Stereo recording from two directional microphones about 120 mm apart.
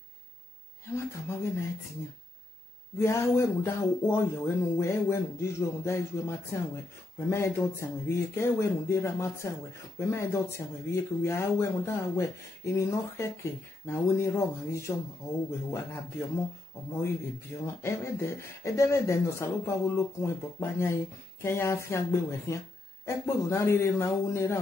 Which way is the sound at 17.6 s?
20° left (ahead or behind).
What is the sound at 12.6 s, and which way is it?
Speech, 25° left (ahead or behind).